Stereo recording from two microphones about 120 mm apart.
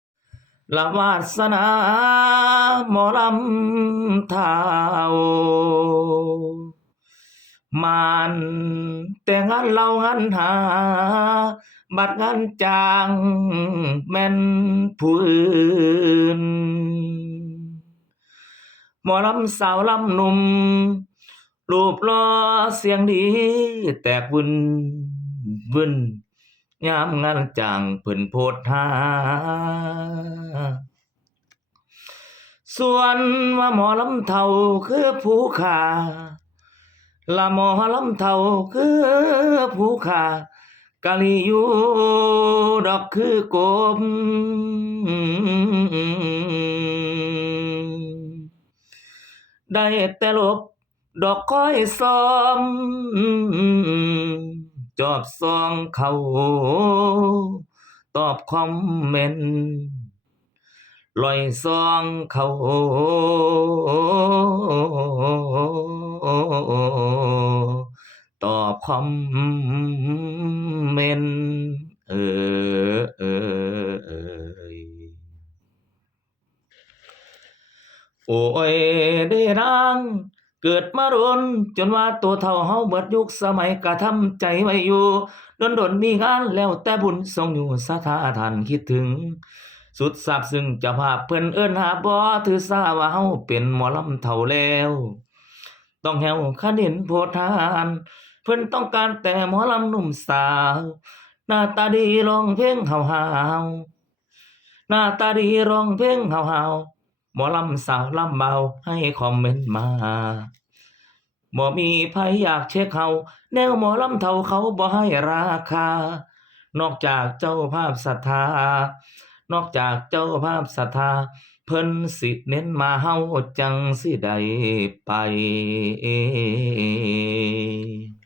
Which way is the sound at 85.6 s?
25° right (ahead or behind).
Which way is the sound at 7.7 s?
25° right (ahead or behind).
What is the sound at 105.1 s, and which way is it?
Speech, 25° right (ahead or behind).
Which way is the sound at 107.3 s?
25° right (ahead or behind).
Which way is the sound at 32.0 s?
25° right (ahead or behind).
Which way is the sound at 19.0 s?
25° right (ahead or behind).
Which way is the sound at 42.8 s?
25° right (ahead or behind).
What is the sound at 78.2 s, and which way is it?
Mantra, 30° right (ahead or behind).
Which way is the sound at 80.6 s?
25° right (ahead or behind).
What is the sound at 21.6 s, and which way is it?
Mantra, 25° right (ahead or behind).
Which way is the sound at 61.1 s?
25° right (ahead or behind).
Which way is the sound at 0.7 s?
25° right (ahead or behind).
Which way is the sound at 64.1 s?
25° right (ahead or behind).